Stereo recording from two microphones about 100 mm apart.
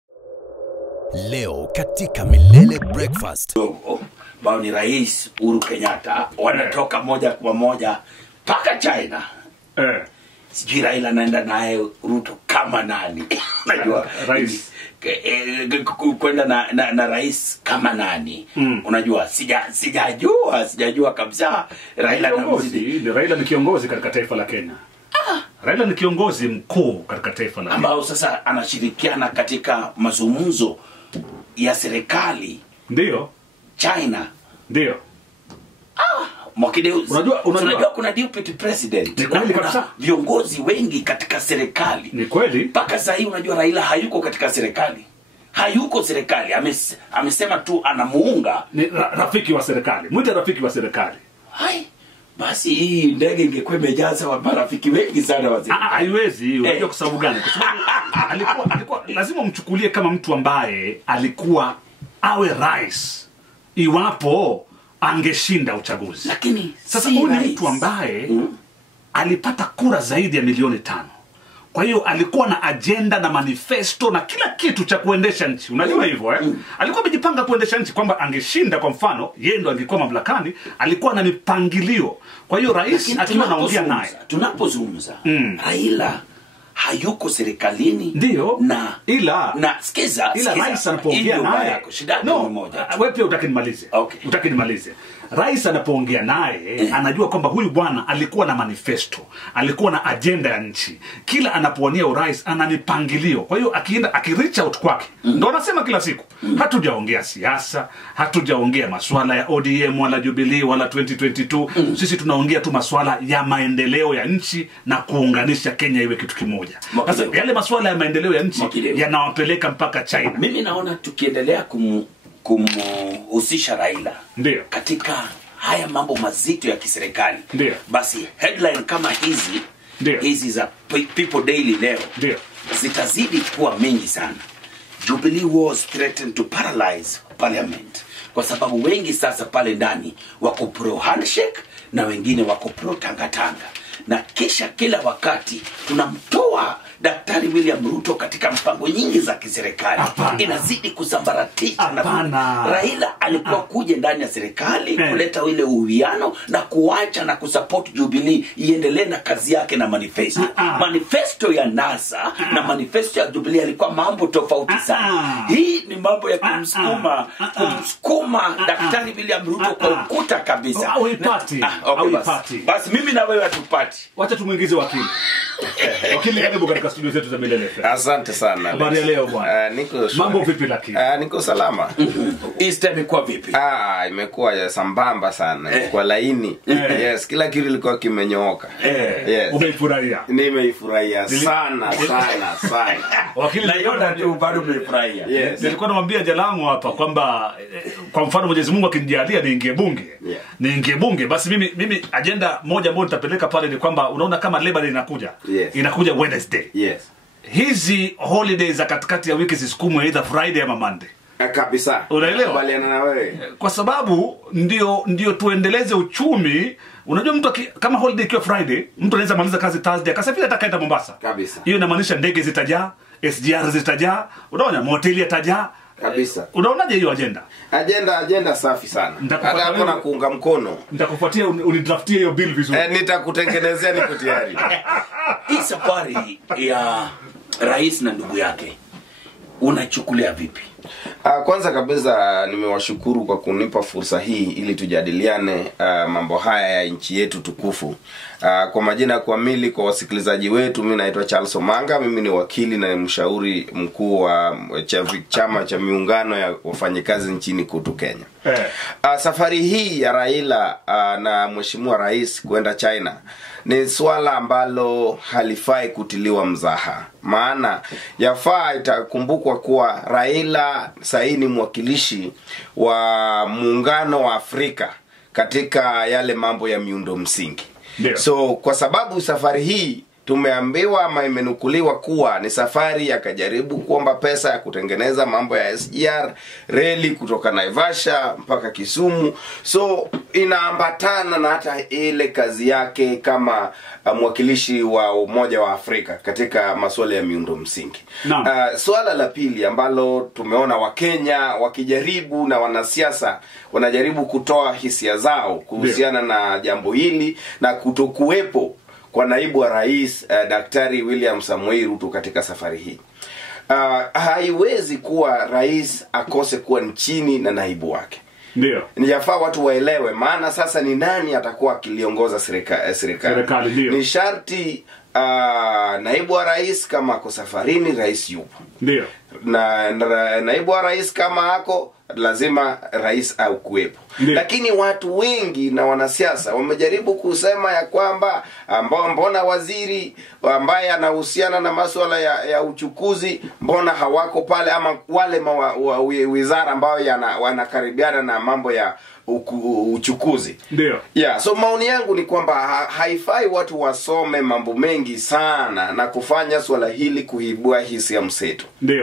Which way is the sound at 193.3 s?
5° right (ahead or behind).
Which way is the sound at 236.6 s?
15° right (ahead or behind).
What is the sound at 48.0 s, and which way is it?
Speech, 10° right (ahead or behind).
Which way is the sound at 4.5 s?
15° right (ahead or behind).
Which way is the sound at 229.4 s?
Centre (ahead or behind).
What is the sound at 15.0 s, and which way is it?
Speech, 15° right (ahead or behind).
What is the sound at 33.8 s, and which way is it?
Speech, 15° right (ahead or behind).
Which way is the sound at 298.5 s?
15° left (ahead or behind).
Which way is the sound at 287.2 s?
Centre (ahead or behind).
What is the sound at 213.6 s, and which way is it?
Speech, centre (ahead or behind).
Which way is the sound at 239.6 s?
15° right (ahead or behind).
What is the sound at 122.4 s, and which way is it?
Speech, 10° right (ahead or behind).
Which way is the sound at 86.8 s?
5° right (ahead or behind).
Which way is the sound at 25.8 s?
Centre (ahead or behind).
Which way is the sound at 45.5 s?
15° right (ahead or behind).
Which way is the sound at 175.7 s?
Centre (ahead or behind).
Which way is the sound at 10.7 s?
15° right (ahead or behind).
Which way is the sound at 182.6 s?
35° right (ahead or behind).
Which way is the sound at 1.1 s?
Centre (ahead or behind).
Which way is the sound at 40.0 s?
15° right (ahead or behind).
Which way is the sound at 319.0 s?
15° left (ahead or behind).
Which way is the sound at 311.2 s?
15° left (ahead or behind).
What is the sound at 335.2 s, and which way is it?
Speech, 10° left (ahead or behind).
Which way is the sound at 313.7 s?
15° left (ahead or behind).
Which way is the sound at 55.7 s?
5° right (ahead or behind).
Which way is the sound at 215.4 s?
Centre (ahead or behind).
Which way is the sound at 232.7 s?
Centre (ahead or behind).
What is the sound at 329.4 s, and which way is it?
Speech, 5° left (ahead or behind).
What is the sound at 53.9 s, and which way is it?
Speech, 30° left (ahead or behind).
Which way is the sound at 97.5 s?
5° right (ahead or behind).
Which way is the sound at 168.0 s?
20° right (ahead or behind).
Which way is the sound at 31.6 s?
15° right (ahead or behind).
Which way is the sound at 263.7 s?
Centre (ahead or behind).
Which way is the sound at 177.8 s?
Centre (ahead or behind).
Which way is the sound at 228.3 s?
20° left (ahead or behind).